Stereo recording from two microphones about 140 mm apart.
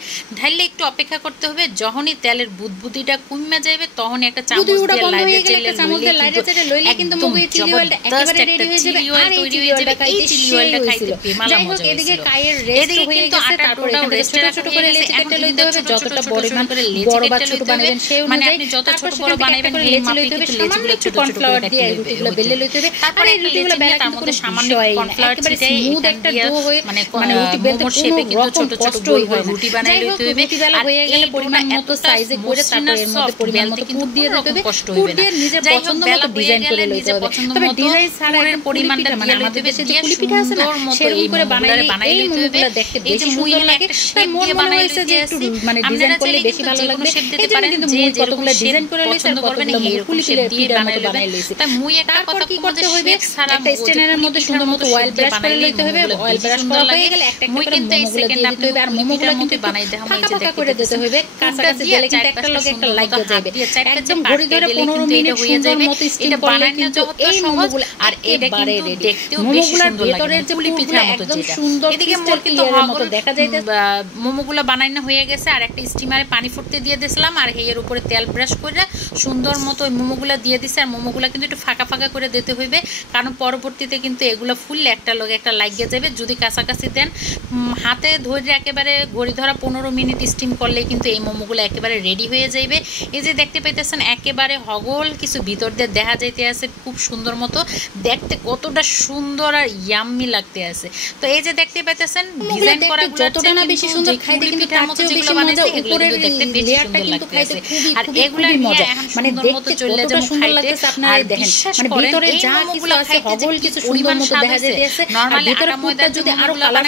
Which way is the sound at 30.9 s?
15° left (ahead or behind).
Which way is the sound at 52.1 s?
20° left (ahead or behind).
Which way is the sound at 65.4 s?
10° right (ahead or behind).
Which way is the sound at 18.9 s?
15° left (ahead or behind).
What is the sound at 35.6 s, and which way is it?
A woman's voice, 5° right (ahead or behind).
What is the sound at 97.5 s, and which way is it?
A woman's voice, 5° right (ahead or behind).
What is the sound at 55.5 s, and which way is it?
Speech, 15° left (ahead or behind).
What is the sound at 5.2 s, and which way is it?
A woman's voice, 20° left (ahead or behind).